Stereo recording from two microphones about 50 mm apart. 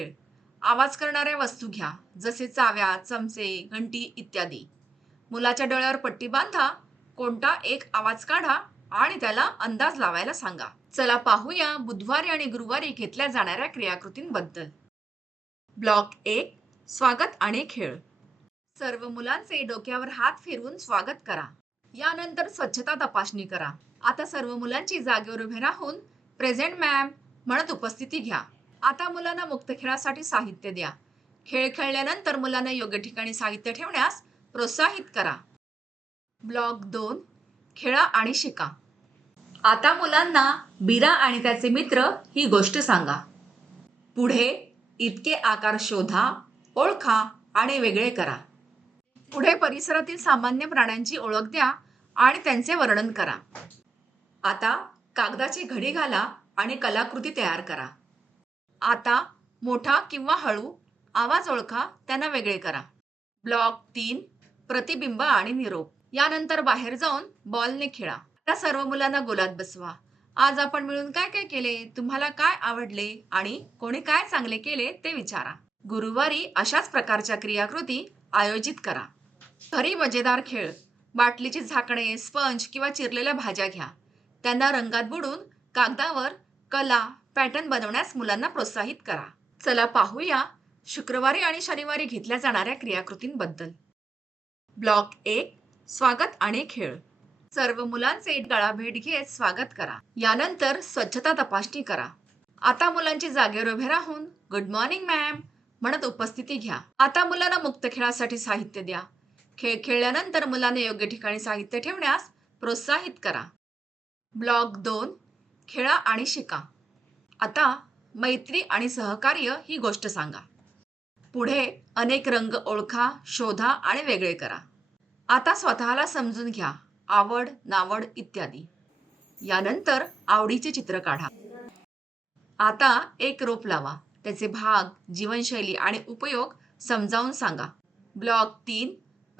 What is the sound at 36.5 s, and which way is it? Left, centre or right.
Speech, centre.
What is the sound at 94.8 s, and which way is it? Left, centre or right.
A woman's voice, centre.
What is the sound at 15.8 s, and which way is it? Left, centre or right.
A woman's voice, centre.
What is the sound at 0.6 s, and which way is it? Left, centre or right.
A woman's voice, centre.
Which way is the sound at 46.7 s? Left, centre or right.
Centre.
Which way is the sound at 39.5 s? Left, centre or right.
Centre.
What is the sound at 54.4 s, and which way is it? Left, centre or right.
A woman's voice, centre.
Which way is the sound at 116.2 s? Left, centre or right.
Centre.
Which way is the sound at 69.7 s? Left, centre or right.
Centre.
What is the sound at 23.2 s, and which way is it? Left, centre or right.
Speech, centre.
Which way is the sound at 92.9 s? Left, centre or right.
Centre.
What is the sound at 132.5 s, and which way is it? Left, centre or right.
Speech, centre.